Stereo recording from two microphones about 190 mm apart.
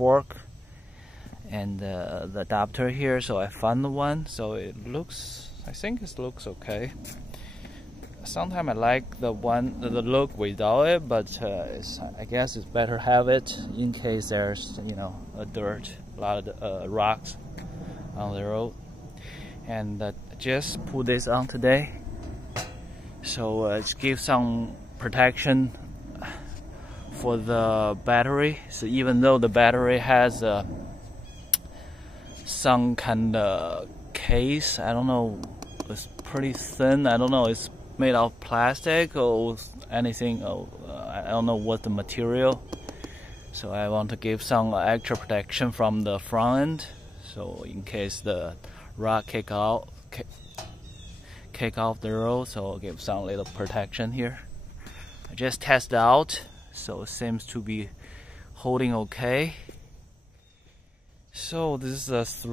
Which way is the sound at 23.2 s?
5° right (ahead or behind).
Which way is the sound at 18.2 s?
Centre (ahead or behind).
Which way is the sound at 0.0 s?
10° right (ahead or behind).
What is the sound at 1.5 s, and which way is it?
Speech, 5° right (ahead or behind).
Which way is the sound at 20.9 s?
15° right (ahead or behind).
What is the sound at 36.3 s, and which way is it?
Speech, 5° right (ahead or behind).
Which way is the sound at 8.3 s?
5° left (ahead or behind).